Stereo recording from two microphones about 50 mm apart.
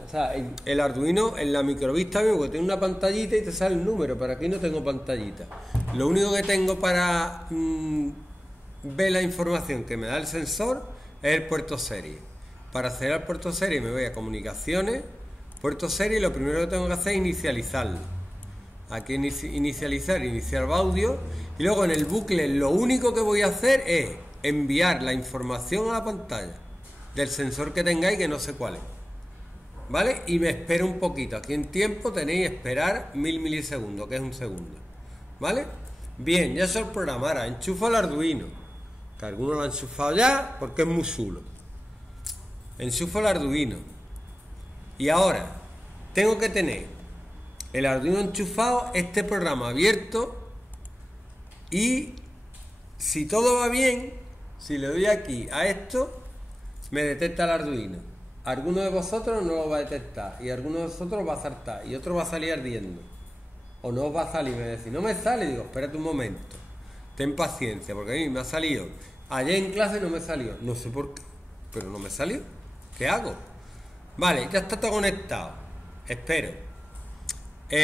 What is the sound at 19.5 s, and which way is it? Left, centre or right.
Speech, centre.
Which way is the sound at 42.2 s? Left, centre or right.
Centre.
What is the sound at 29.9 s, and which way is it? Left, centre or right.
Speech, centre.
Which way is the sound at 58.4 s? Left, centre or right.
Centre.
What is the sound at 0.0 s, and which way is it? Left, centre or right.
A man's voice, centre.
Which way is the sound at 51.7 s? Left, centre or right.
Centre.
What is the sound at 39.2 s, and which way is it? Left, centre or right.
A man's voice, centre.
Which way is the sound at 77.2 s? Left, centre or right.
Centre.